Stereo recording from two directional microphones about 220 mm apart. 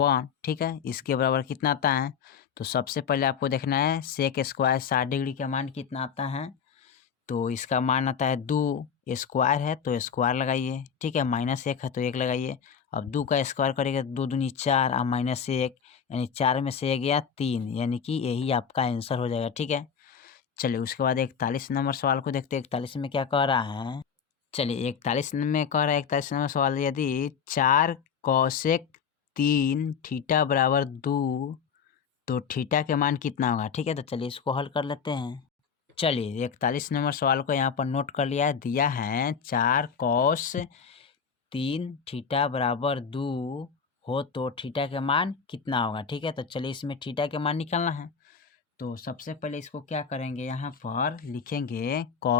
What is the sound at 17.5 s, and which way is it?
Speech, 30° left (ahead or behind).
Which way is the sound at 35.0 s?
20° left (ahead or behind).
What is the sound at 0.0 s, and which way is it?
Speech, 45° left (ahead or behind).